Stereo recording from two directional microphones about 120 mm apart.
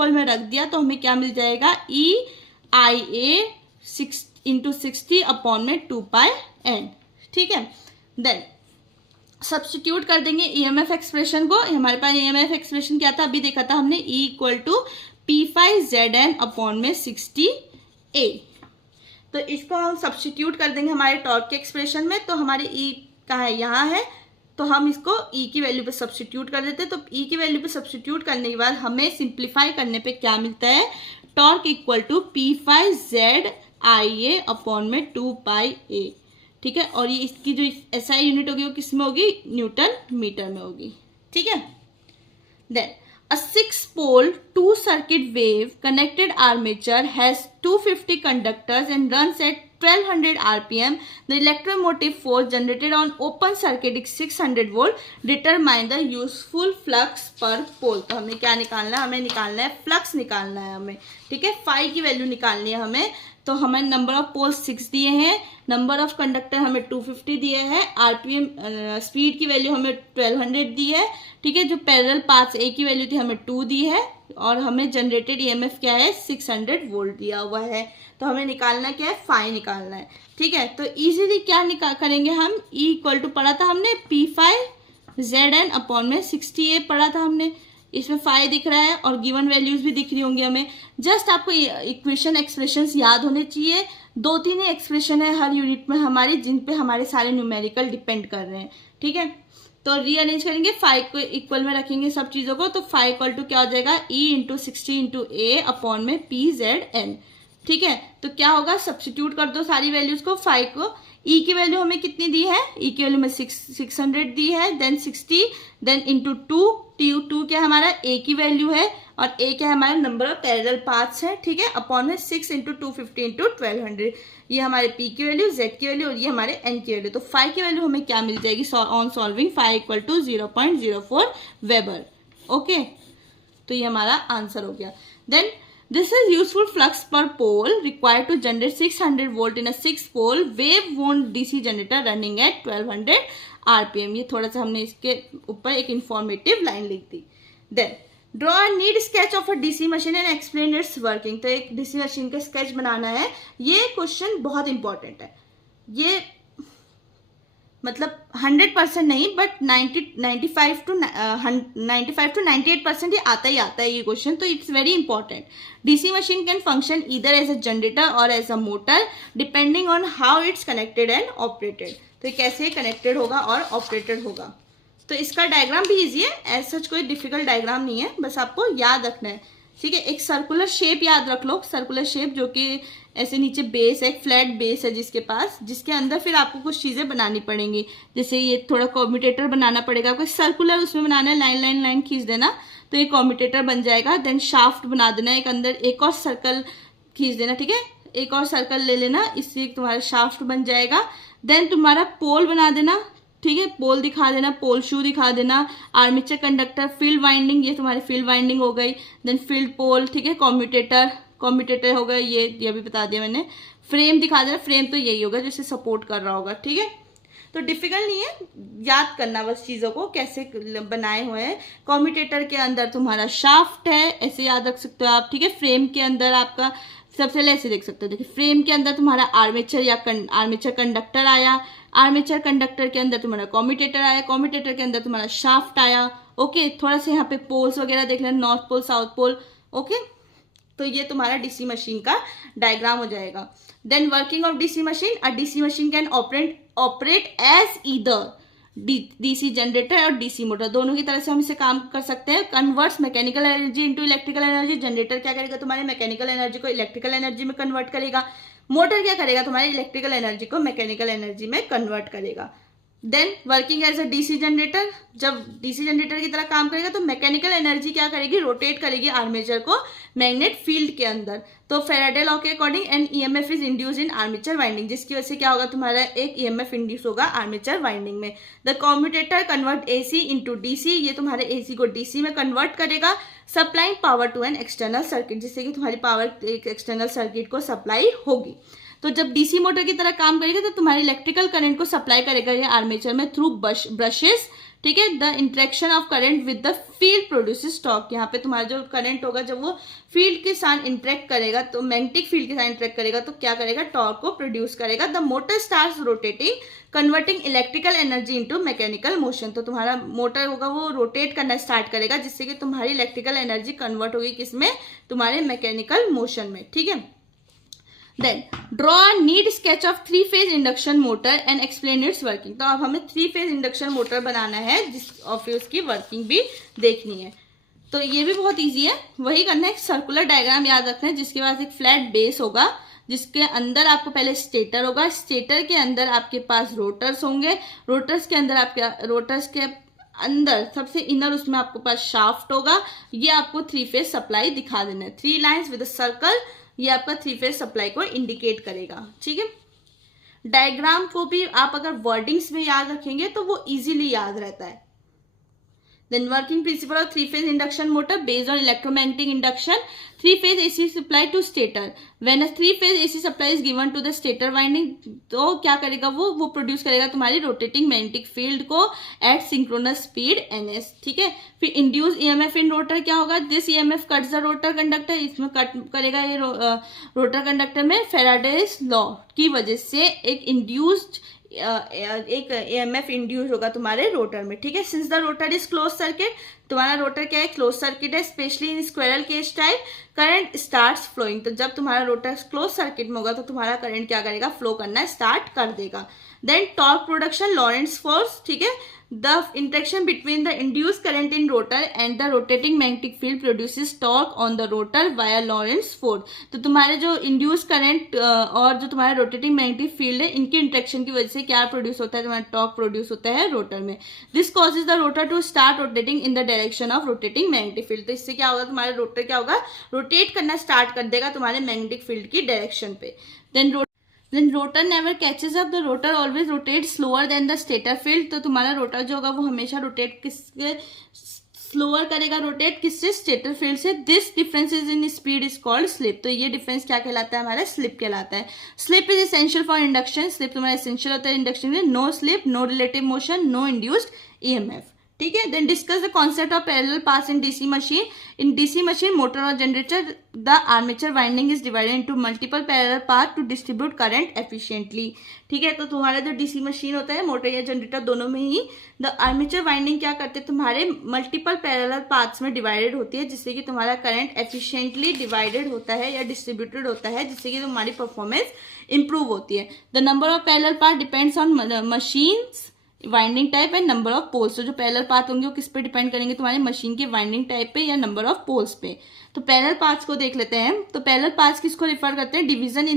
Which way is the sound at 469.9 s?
45° right (ahead or behind).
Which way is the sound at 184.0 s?
35° right (ahead or behind).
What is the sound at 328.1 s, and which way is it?
A woman's voice, 40° right (ahead or behind).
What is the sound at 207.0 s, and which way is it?
A woman's voice, 40° right (ahead or behind).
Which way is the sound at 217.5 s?
20° right (ahead or behind).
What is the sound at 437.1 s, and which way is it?
A woman's voice, 25° right (ahead or behind).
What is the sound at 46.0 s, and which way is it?
A woman's voice, 40° right (ahead or behind).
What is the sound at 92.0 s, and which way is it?
A woman's voice, 30° right (ahead or behind).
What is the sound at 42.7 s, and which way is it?
Speech, 30° right (ahead or behind).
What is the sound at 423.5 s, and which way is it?
A woman's voice, 50° right (ahead or behind).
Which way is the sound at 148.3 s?
25° right (ahead or behind).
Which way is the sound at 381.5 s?
30° right (ahead or behind).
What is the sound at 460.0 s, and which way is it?
A woman's voice, 25° right (ahead or behind).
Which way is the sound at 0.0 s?
55° right (ahead or behind).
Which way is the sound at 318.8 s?
40° right (ahead or behind).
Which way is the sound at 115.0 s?
30° right (ahead or behind).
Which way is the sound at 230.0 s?
45° right (ahead or behind).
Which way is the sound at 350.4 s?
20° right (ahead or behind).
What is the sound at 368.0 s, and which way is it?
Speech, 45° right (ahead or behind).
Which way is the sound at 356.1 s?
30° right (ahead or behind).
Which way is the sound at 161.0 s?
30° right (ahead or behind).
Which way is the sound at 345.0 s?
25° right (ahead or behind).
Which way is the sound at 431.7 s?
45° right (ahead or behind).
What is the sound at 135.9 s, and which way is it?
Speech, 45° right (ahead or behind).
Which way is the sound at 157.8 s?
25° right (ahead or behind).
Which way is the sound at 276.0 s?
20° right (ahead or behind).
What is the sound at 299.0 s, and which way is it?
A woman's voice, 35° right (ahead or behind).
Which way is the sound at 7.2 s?
30° right (ahead or behind).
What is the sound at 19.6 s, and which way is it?
A woman's voice, 20° right (ahead or behind).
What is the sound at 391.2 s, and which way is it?
A woman's voice, 20° right (ahead or behind).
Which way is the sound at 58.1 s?
25° right (ahead or behind).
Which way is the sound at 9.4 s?
30° right (ahead or behind).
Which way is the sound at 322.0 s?
40° right (ahead or behind).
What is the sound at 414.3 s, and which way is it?
A woman's voice, 40° right (ahead or behind).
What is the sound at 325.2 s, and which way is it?
A woman's voice, 15° right (ahead or behind).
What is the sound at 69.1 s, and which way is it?
A woman's voice, 50° right (ahead or behind).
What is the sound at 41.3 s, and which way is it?
A woman's voice, 25° right (ahead or behind).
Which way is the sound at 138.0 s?
45° right (ahead or behind).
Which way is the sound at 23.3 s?
25° right (ahead or behind).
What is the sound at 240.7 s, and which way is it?
A woman's voice, 35° right (ahead or behind).